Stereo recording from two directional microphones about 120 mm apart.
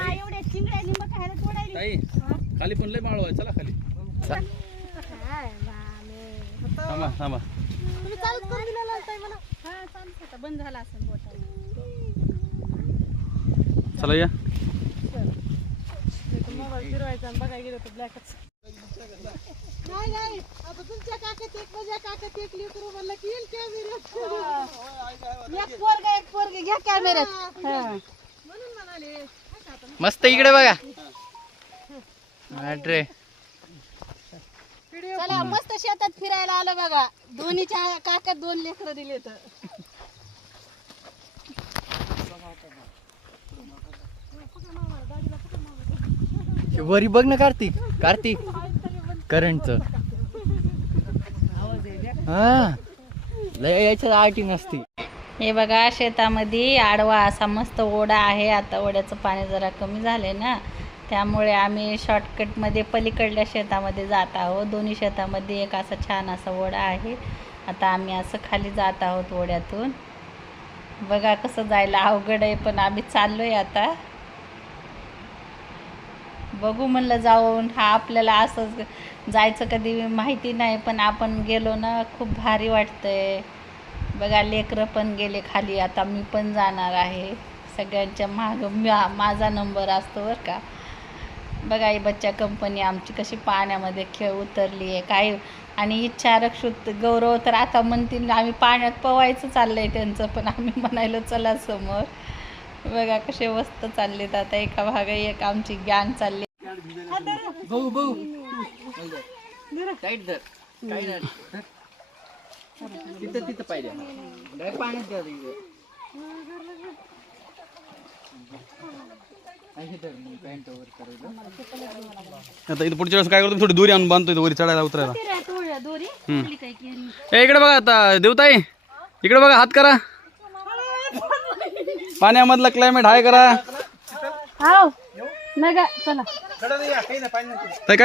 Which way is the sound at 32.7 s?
Centre (ahead or behind).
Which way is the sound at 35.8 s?
45° right (ahead or behind).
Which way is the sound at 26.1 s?
25° right (ahead or behind).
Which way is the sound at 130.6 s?
85° right.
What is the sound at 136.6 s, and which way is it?
A man's voice, 25° right (ahead or behind).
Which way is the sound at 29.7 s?
5° right (ahead or behind).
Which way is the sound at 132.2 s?
20° right (ahead or behind).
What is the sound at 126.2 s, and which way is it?
Speech, 5° right (ahead or behind).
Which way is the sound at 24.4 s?
20° right (ahead or behind).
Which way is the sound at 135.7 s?
5° right (ahead or behind).